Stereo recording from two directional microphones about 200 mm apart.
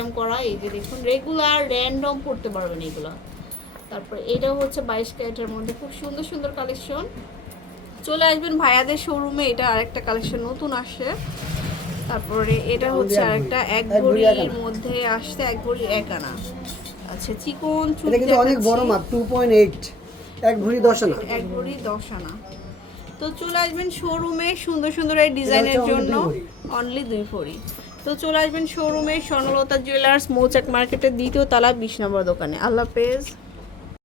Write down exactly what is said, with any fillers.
করা, এই যে দেখুন রেগুলার র্যান্ডম পড়তে পারবেন এগুলো। তারপর এটাও হচ্ছে বাইশ ক্যারেটের মধ্যে খুব সুন্দর সুন্দর কালেকশন। চলে আসবেন ভাইয়াদের শোরুমে, এটা আরেকটা কালেকশন নতুন আসে। তারপরে এটা হচ্ছে আরেকটা এক ভরির মধ্যে আসছে, এক ভরি এক আনা। আচ্ছা চিকন চুল, এটা কিন্তু অনেক বড় মাপ টু পয়েন্ট এইট, এক ভরি দশ আনা, এক ভরি দশ আনা। তো চলে আসবেন শোরুমে সুন্দর সুন্দর এই ডিজাইনের জন্য, অনলি দুই ভরি। তো চলে আসবেন শোরুমে স্বর্ণলতা জুয়েলার্স, মৌচাক মার্কেটের দ্বিতীয় তলা বিশ নম্বর দোকানে। আল্লাহ হাফেজ।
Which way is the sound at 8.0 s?
30° left (ahead or behind).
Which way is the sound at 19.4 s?
Centre (ahead or behind).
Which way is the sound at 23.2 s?
25° left (ahead or behind).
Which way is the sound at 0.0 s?
30° left (ahead or behind).